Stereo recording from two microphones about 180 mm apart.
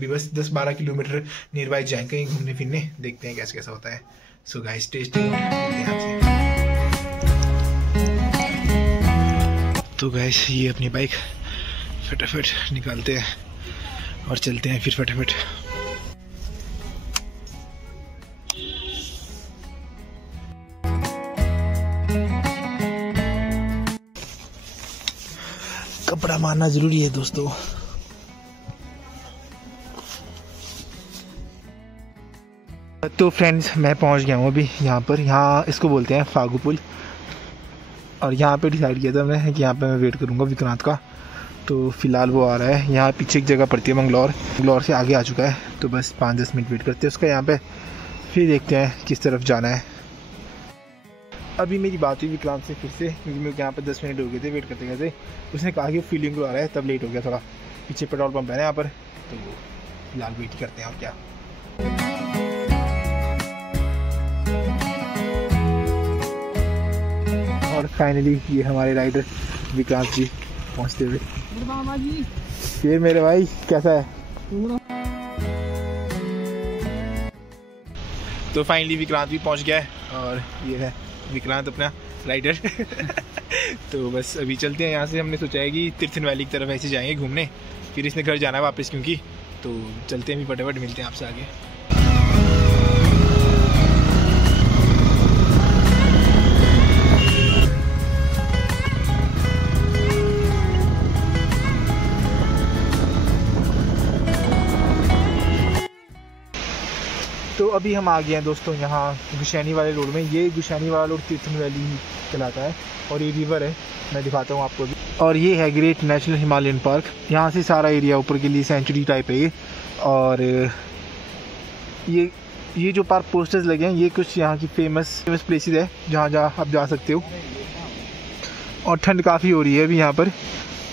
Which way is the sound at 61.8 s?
Centre (ahead or behind).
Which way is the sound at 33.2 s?
5° right (ahead or behind).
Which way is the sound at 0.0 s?
10° left (ahead or behind).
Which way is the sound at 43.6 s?
5° right (ahead or behind).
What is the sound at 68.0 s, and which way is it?
Speech, 15° right (ahead or behind).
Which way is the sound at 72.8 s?
15° right (ahead or behind).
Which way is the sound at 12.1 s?
5° left (ahead or behind).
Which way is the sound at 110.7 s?
10° right (ahead or behind).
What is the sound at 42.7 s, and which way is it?
Speech, 5° right (ahead or behind).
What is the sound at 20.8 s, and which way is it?
Music, centre (ahead or behind).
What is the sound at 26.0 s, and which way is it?
Speech, 25° left (ahead or behind).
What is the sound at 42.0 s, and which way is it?
Speech, 10° right (ahead or behind).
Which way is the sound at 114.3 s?
15° right (ahead or behind).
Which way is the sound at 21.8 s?
Centre (ahead or behind).